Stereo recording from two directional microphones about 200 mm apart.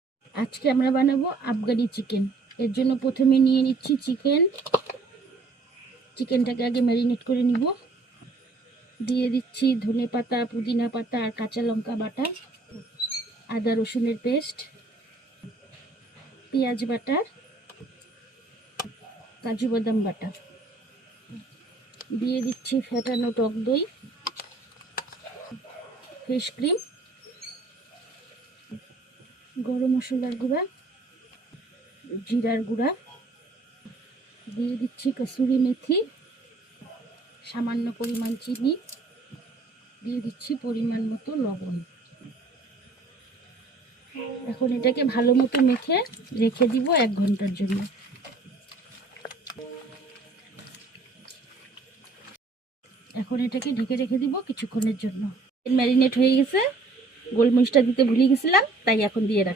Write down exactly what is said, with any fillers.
আজকে আমরা বানাবো আফগানি চিকেন। এর জন্য প্রথমে নিয়ে নিচ্ছি চিকেন। চিকেনটাকে আগে ম্যারিনেট করে নিব। দিয়ে দিচ্ছি ধনে পাতা, পুদিনা পাতা আর কাঁচা লঙ্কা বাটা, আদা রসুনের পেস্ট, পেঁয়াজ বাটা, কাজু বাদাম বাটা। দিয়ে দিচ্ছি ফেটানো টক দই, ফ্রেশ ক্রিম, গরম মশলার গুঁড়া, জিরার গুঁড়া, দিয়ে দিচ্ছি কসুরি মেথি, সামান্য পরিমাণ চিনি, দিয়ে দিচ্ছি পরিমাণ মতো লবণ। এখন এটাকে ভালো মতো মেখে রেখে দিব এক ঘন্টার জন্য। এখন এটাকে ঢেকে রেখে দিব কিছুক্ষণের জন্য। ম্যারিনেট হয়ে গেছে, গোলমরিচটা দিতে ভুলে গেছিলাম, তাই এখন দিয়ে রাখি।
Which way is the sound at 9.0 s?
55° left (ahead or behind).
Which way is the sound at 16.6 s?
55° left (ahead or behind).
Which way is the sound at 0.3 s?
55° left (ahead or behind).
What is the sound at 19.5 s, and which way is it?
Speech, 55° left (ahead or behind).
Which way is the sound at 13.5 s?
55° left (ahead or behind).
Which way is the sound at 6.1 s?
55° left (ahead or behind).